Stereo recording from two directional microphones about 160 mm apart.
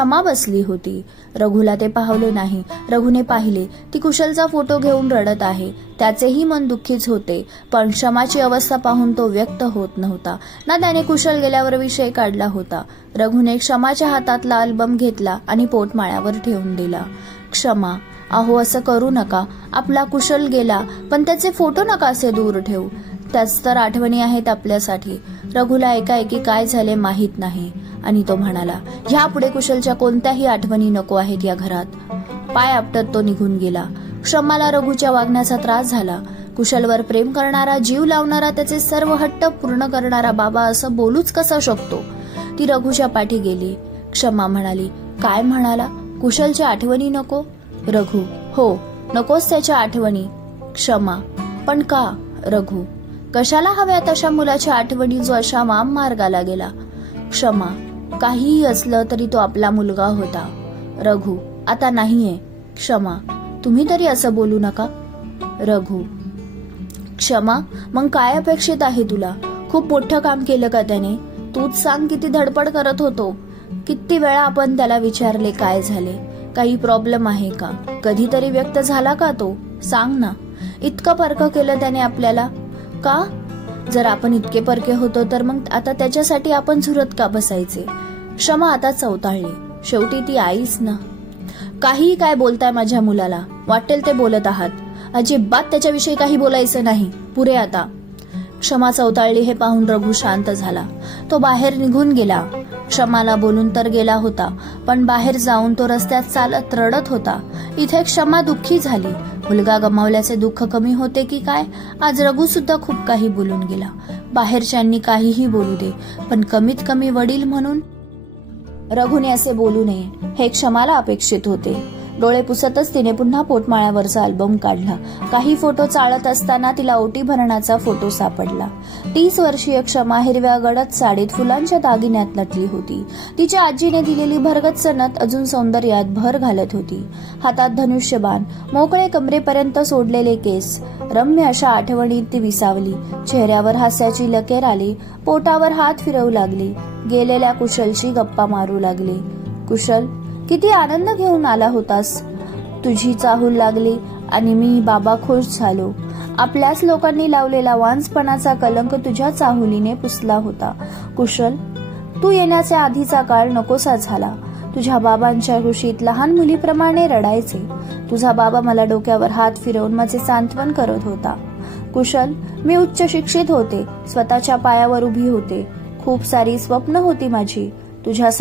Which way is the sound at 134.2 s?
25° right (ahead or behind).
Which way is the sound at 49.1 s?
25° right (ahead or behind).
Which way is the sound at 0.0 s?
25° right (ahead or behind).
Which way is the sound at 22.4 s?
25° right (ahead or behind).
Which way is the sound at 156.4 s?
20° right (ahead or behind).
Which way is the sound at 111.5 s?
25° right (ahead or behind).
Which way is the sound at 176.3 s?
20° right (ahead or behind).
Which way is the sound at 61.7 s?
30° right (ahead or behind).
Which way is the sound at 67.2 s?
25° right (ahead or behind).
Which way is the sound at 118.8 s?
25° right (ahead or behind).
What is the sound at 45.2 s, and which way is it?
A woman's voice, 30° right (ahead or behind).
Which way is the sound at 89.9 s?
30° right (ahead or behind).